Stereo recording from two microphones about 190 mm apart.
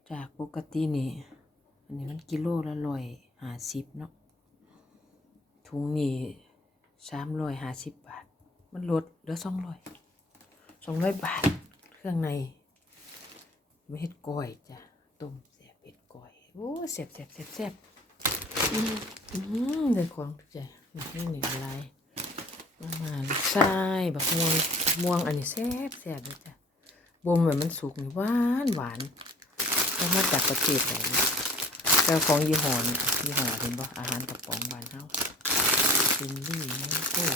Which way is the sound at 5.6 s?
Centre (ahead or behind).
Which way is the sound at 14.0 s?
20° left (ahead or behind).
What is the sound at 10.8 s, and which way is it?
Speech, 5° left (ahead or behind).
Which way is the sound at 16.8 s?
15° left (ahead or behind).